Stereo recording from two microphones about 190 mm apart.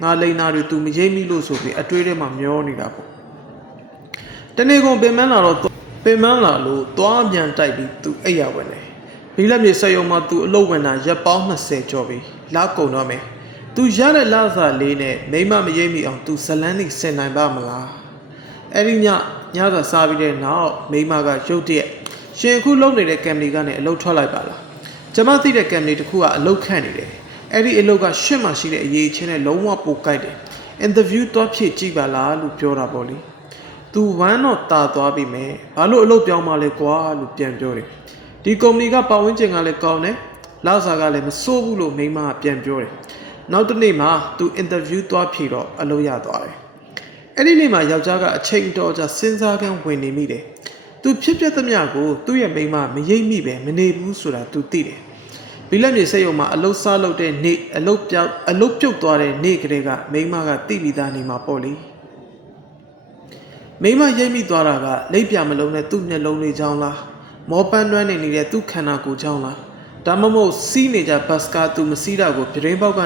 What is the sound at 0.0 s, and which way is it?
A man's voice, 20° right (ahead or behind).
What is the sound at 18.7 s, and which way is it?
A man's voice, 20° right (ahead or behind).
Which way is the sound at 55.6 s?
20° right (ahead or behind).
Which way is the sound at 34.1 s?
20° right (ahead or behind).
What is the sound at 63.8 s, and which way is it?
A man's voice, 20° right (ahead or behind).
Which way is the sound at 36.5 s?
20° right (ahead or behind).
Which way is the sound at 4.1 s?
20° right (ahead or behind).